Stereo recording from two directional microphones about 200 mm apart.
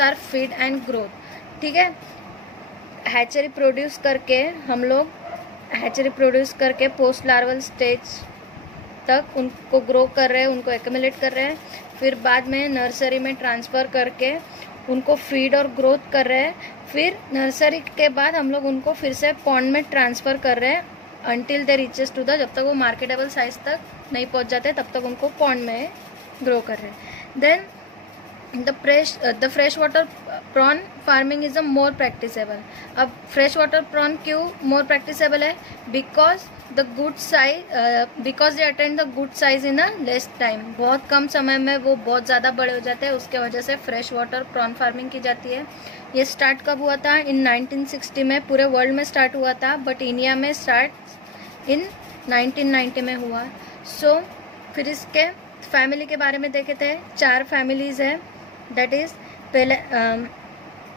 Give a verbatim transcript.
Are feed and growth. ठीक है, hatchery produce करके हम लोग हैचरी प्रोड्यूस करके पोस्ट लार्वल स्टेज तक उनको ग्रो कर रहे हैं, उनको एक्यूमुलेट कर रहे हैं, फिर बाद में नर्सरी में ट्रांसफ़र करके उनको फीड और ग्रोथ कर रहे हैं, फिर नर्सरी के बाद हम लोग उनको फिर से पॉन्ड में ट्रांसफ़र कर रहे हैं until they reaches to the, जब तक वो मार्केटेबल साइज तक नहीं पहुंच जाते तब तक उनको पॉन्ड में ग्रो कर रहे हैं। Then the fresh the fresh water prawn farming is a more practicable. अब फ्रेश वाटर प्रॉन क्यों मोर प्रैक्टिसेबल है? Because the good size because they attend the good size in a less time. बहुत कम समय में वो बहुत ज़्यादा बड़े हो जाते हैं, उसके वजह से फ्रेश वाटर प्रॉन फार्मिंग की जाती है। ये स्टार्ट कब हुआ था? इन नाइनटीन सिक्सटी में पूरे वर्ल्ड में स्टार्ट हुआ था, बट इंडिया में स्टार्ट इन नाइनटीन नाइंटी में हुआ। सो so, फिर इसके फैमिली के बारे में देखे थे। चार फैमिलीज़ है, दैट इज़ पहले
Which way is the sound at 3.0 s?
45° left (ahead or behind).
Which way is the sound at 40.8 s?
55° left (ahead or behind).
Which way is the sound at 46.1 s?
50° left (ahead or behind).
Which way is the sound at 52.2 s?
55° left (ahead or behind).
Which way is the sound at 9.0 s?
45° left (ahead or behind).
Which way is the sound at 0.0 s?
55° left (ahead or behind).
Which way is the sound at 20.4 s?
45° left (ahead or behind).